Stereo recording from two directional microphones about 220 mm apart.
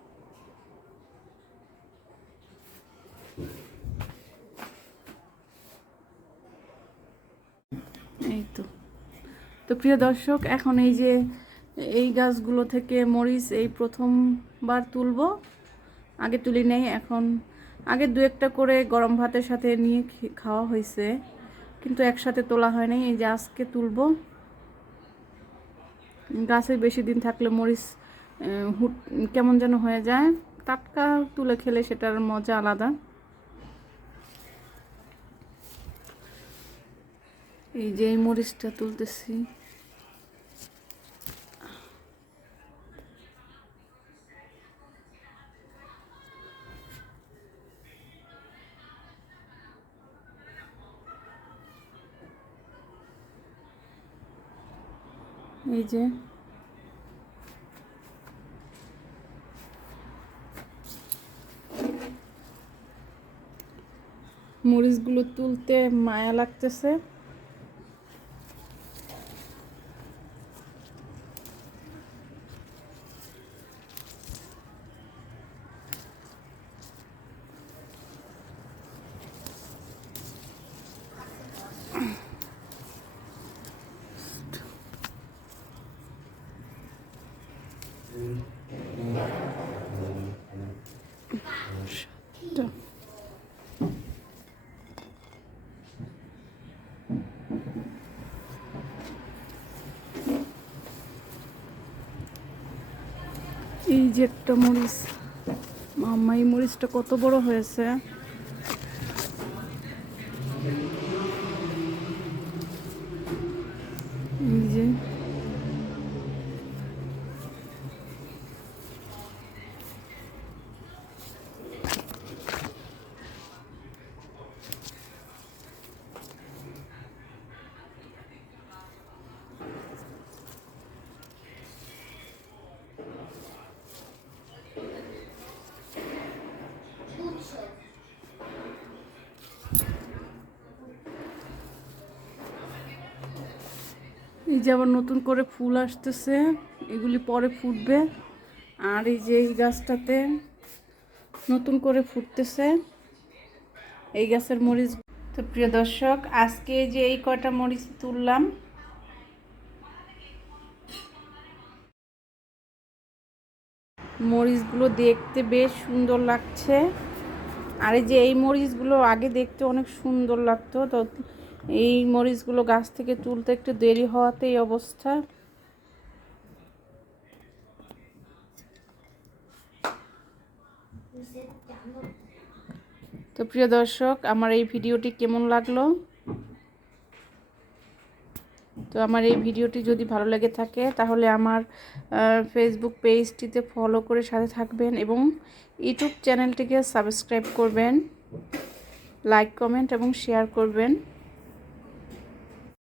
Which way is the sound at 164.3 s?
Centre (ahead or behind).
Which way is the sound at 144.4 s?
10° right (ahead or behind).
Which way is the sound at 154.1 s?
5° right (ahead or behind).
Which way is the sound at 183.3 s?
5° left (ahead or behind).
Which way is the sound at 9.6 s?
5° right (ahead or behind).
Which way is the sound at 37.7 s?
5° left (ahead or behind).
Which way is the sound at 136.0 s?
45° left (ahead or behind).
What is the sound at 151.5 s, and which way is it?
A woman's voice, centre (ahead or behind).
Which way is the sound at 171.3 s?
Centre (ahead or behind).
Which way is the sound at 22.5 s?
5° right (ahead or behind).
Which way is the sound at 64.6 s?
30° right (ahead or behind).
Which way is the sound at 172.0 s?
Centre (ahead or behind).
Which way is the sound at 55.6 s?
Centre (ahead or behind).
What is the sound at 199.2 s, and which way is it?
A woman's voice, 5° left (ahead or behind).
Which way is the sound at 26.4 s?
10° right (ahead or behind).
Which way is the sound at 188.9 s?
5° left (ahead or behind).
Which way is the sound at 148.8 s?
Centre (ahead or behind).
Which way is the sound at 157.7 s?
Centre (ahead or behind).